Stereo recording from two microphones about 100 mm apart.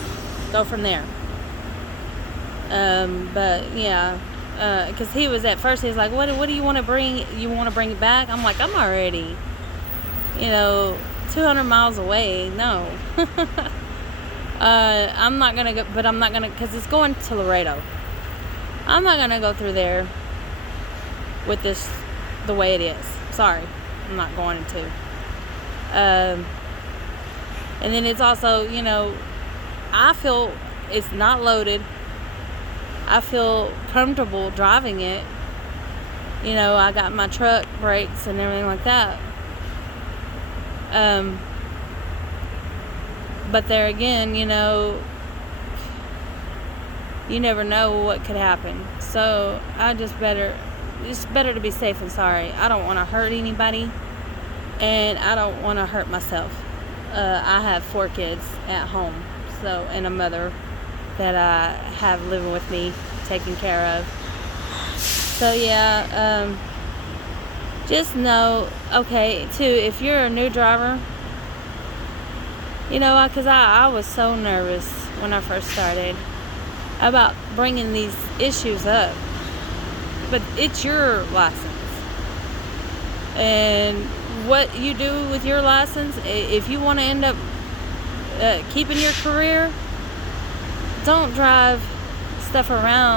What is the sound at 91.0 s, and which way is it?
Speech, 85° right.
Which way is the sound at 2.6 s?
65° right (ahead or behind).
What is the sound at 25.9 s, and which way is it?
Speech, 65° right (ahead or behind).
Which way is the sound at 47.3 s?
90° right.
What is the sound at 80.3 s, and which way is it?
Speech, 75° right (ahead or behind).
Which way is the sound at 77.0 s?
80° right.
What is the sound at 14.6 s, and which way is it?
Speech, 70° right (ahead or behind).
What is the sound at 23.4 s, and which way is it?
Speech, 70° right (ahead or behind).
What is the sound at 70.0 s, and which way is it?
Speech, 90° right.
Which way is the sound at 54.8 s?
65° right (ahead or behind).